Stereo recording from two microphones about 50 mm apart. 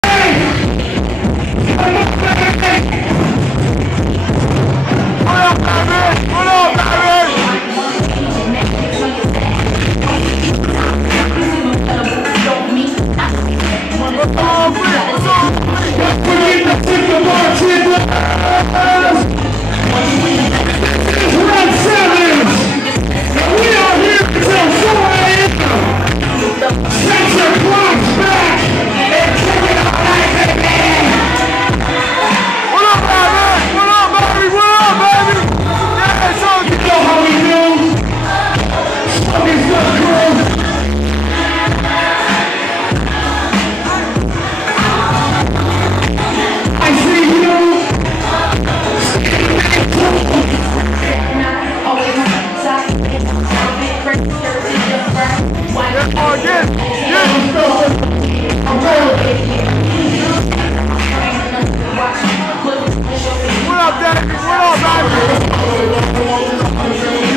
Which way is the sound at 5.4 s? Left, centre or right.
Left.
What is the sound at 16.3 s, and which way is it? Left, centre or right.
Music, centre.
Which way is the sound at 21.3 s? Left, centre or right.
Centre.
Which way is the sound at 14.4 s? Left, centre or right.
Left.